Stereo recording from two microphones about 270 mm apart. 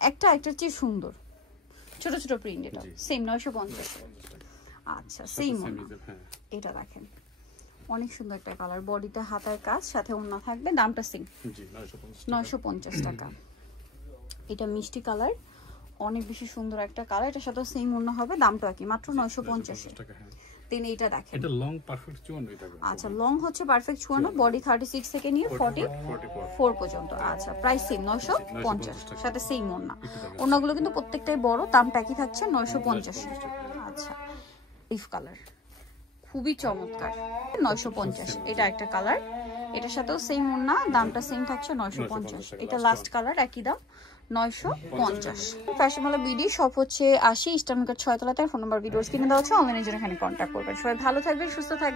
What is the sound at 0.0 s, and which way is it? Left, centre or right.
Speech, left.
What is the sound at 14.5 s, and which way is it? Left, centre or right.
Speech, centre.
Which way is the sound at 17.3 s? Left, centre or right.
Centre.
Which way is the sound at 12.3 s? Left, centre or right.
Left.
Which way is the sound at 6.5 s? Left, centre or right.
Left.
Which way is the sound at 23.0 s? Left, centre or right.
Left.